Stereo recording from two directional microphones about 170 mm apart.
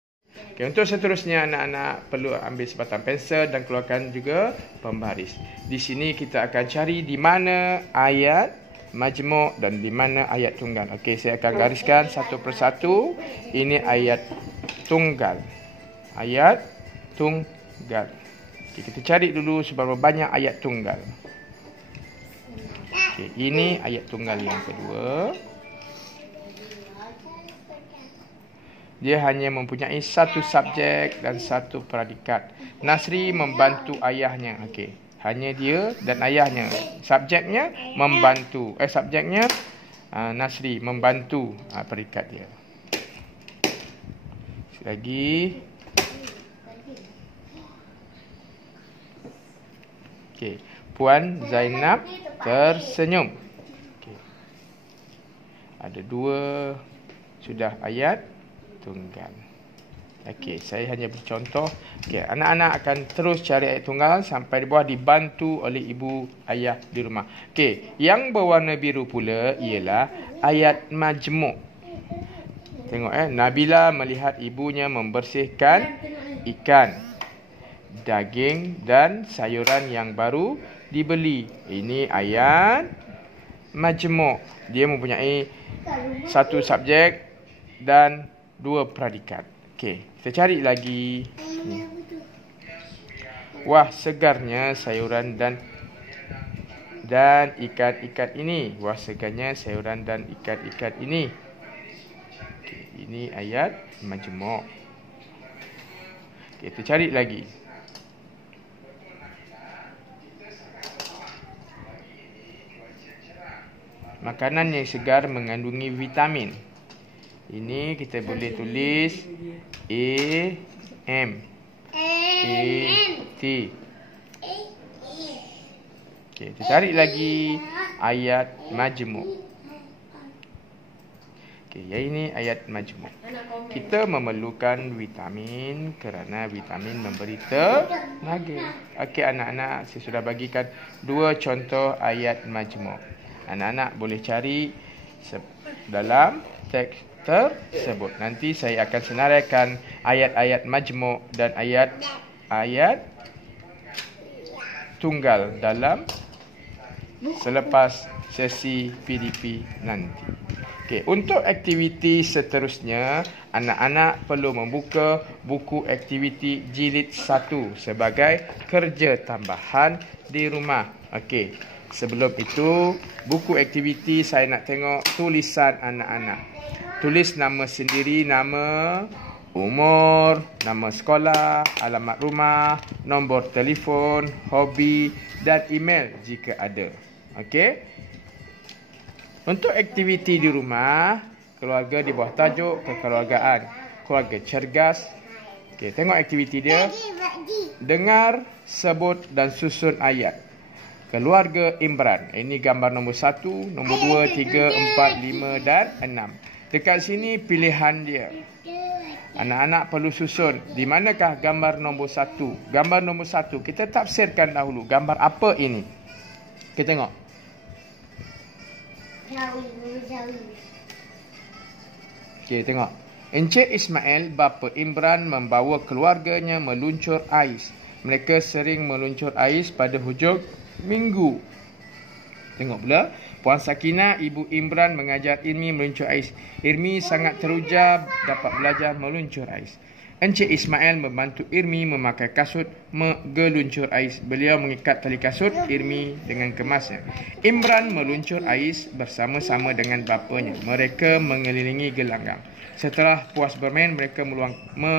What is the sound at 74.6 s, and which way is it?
Speech, 5° right (ahead or behind).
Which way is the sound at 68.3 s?
35° left (ahead or behind).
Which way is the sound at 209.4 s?
30° right (ahead or behind).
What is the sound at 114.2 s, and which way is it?
Speech, centre (ahead or behind).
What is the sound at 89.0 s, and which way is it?
Speech, 10° right (ahead or behind).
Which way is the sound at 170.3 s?
10° right (ahead or behind).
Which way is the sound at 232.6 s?
40° right (ahead or behind).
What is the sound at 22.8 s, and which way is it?
Music, 50° left (ahead or behind).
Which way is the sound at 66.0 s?
5° right (ahead or behind).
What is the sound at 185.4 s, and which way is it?
Speech, 25° right (ahead or behind).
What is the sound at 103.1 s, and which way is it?
Speech, centre (ahead or behind).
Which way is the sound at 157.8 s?
30° left (ahead or behind).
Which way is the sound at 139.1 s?
Centre (ahead or behind).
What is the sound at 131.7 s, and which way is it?
Speech, 5° right (ahead or behind).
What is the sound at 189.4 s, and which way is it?
A man's voice, 25° right (ahead or behind).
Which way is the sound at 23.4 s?
30° left (ahead or behind).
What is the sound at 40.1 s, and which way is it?
A man's voice, 10° right (ahead or behind).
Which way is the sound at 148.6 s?
10° right (ahead or behind).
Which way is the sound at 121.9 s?
60° left (ahead or behind).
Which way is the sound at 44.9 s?
30° left (ahead or behind).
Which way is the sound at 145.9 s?
15° right (ahead or behind).